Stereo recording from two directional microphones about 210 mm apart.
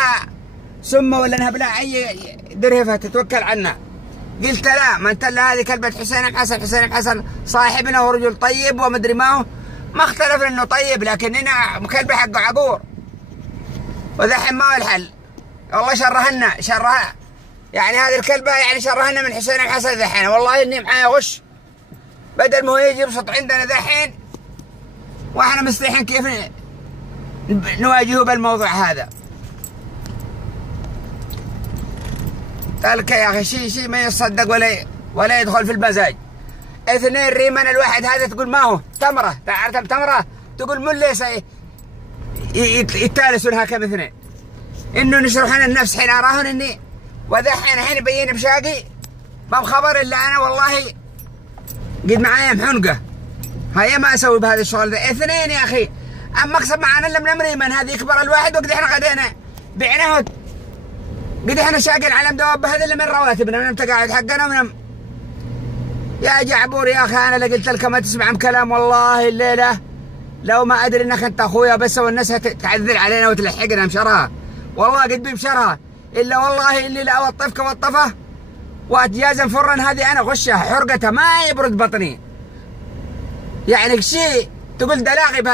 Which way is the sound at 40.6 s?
20° left (ahead or behind).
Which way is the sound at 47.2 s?
10° left (ahead or behind).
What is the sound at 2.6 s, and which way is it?
A man's voice, 15° left (ahead or behind).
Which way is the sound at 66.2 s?
10° left (ahead or behind).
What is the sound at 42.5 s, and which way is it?
Speech, 15° left (ahead or behind).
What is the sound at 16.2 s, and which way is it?
A man's voice, 10° left (ahead or behind).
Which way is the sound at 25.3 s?
15° left (ahead or behind).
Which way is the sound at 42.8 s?
15° left (ahead or behind).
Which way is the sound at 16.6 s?
5° right (ahead or behind).